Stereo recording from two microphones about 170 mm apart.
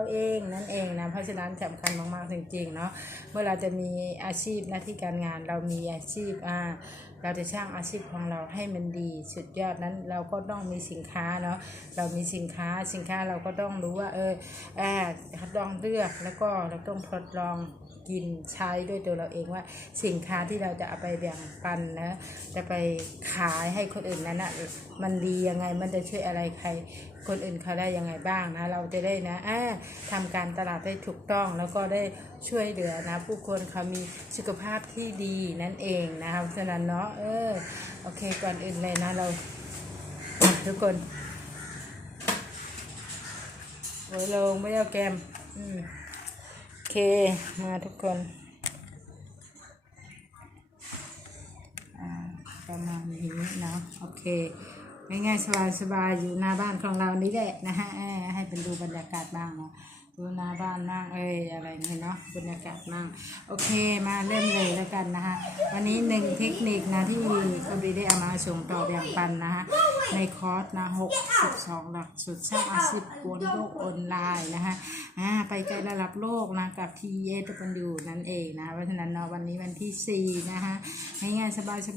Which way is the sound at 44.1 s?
15° right (ahead or behind).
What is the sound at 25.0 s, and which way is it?
A woman's voice, 15° right (ahead or behind).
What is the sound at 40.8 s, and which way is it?
A woman's voice, 15° right (ahead or behind).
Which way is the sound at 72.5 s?
15° right (ahead or behind).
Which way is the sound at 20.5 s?
15° right (ahead or behind).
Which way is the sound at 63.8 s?
15° right (ahead or behind).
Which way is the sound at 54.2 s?
15° right (ahead or behind).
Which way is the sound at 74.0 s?
15° right (ahead or behind).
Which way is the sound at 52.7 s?
45° right (ahead or behind).